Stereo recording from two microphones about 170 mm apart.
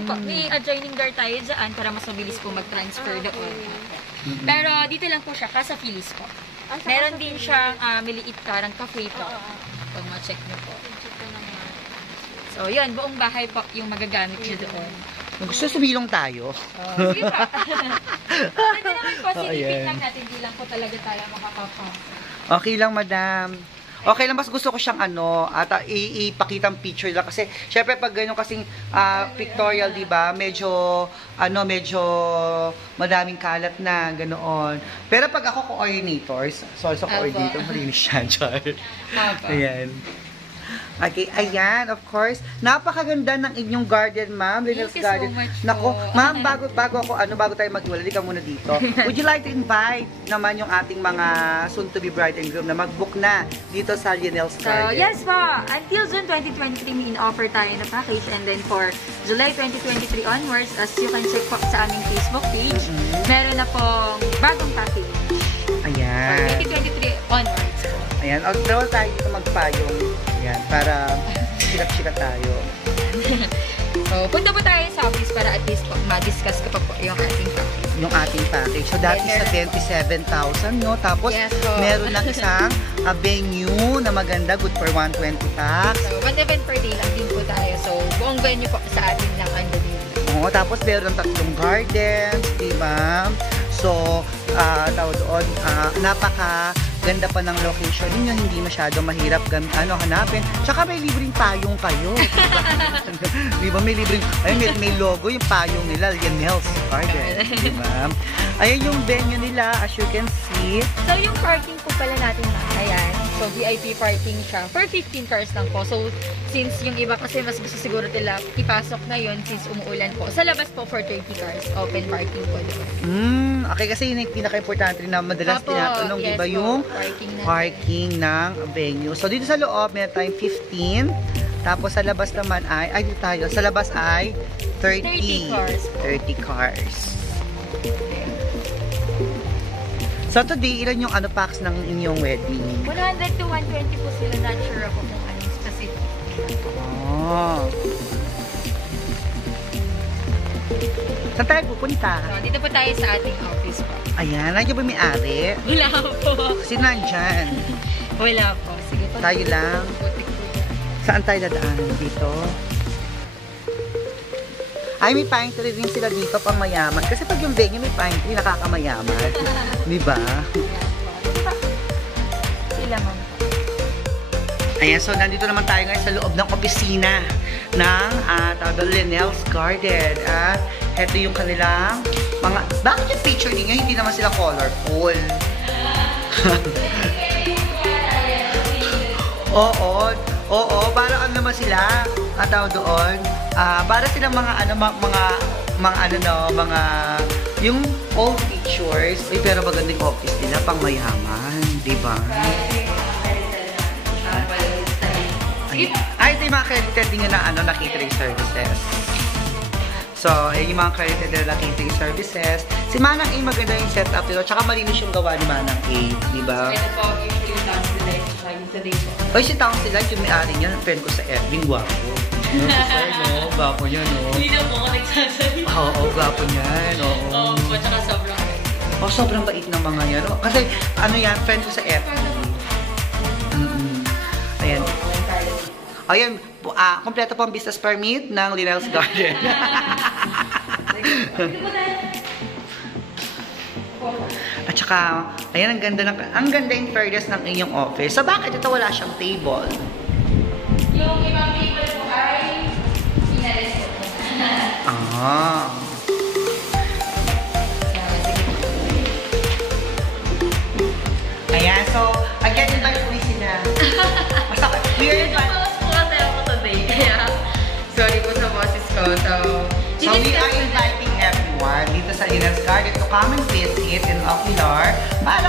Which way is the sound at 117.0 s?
20° left (ahead or behind).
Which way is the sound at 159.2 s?
5° left (ahead or behind).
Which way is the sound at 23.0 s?
5° left (ahead or behind).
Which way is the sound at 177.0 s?
5° left (ahead or behind).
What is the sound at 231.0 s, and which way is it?
A woman's voice, 15° left (ahead or behind).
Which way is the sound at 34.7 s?
15° left (ahead or behind).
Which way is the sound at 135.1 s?
40° left (ahead or behind).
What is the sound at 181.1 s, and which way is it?
Speech, 15° left (ahead or behind).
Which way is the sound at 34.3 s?
10° right (ahead or behind).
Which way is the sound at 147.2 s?
10° right (ahead or behind).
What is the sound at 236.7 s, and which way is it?
Speech, centre (ahead or behind).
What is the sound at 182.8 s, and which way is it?
Speech, 20° left (ahead or behind).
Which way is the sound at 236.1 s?
20° left (ahead or behind).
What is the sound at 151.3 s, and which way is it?
Speech, 5° right (ahead or behind).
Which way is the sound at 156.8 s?
5° right (ahead or behind).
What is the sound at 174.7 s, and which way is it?
Speech, centre (ahead or behind).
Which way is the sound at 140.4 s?
Centre (ahead or behind).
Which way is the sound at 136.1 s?
5° left (ahead or behind).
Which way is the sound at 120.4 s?
20° left (ahead or behind).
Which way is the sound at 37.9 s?
10° left (ahead or behind).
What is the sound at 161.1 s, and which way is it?
Speech, centre (ahead or behind).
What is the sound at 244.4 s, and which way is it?
A woman's voice, 10° left (ahead or behind).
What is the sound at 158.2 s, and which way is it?
Speech, 40° left (ahead or behind).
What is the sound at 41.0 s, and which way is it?
A woman's voice, 5° left (ahead or behind).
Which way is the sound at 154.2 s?
5° right (ahead or behind).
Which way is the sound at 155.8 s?
50° left (ahead or behind).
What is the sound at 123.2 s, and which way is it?
Speech, 5° right (ahead or behind).